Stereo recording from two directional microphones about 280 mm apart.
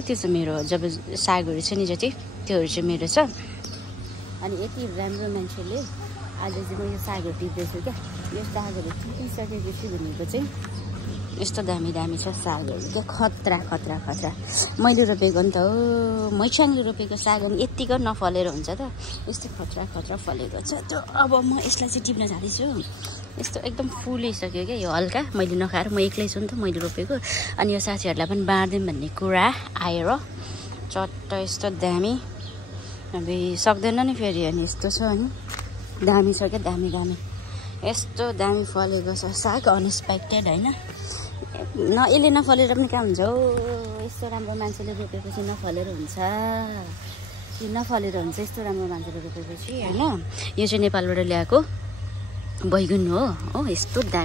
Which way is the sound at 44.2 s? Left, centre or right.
Centre.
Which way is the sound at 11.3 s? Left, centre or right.
Centre.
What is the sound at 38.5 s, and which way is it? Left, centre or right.
A woman's voice, centre.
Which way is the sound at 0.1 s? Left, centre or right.
Centre.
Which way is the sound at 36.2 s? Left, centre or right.
Centre.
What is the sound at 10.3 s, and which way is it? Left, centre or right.
Speech, centre.